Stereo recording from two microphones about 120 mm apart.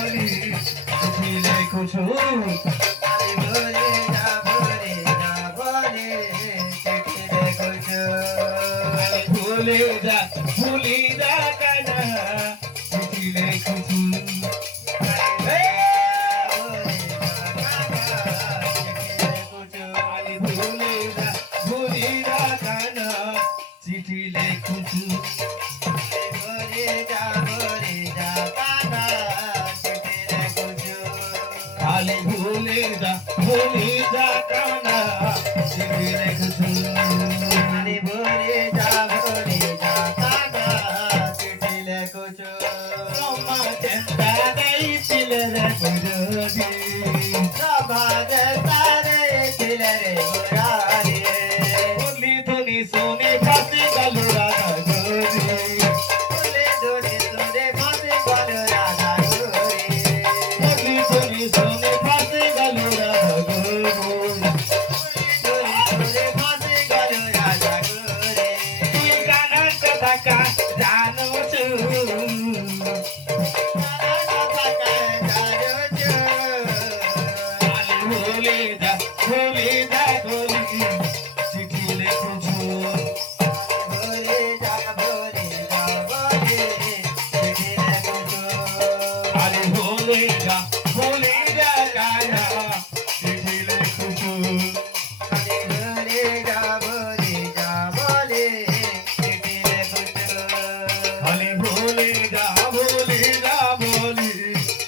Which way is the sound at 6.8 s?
60° right (ahead or behind).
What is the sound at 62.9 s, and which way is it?
Music, 55° right (ahead or behind).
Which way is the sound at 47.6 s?
55° right (ahead or behind).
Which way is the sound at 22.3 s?
60° right (ahead or behind).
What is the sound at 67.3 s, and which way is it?
Music, 40° right (ahead or behind).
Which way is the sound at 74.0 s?
55° right (ahead or behind).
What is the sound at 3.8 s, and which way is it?
Music, 55° right (ahead or behind).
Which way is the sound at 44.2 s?
60° right (ahead or behind).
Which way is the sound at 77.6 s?
50° right (ahead or behind).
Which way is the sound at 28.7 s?
60° right (ahead or behind).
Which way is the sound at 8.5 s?
55° right (ahead or behind).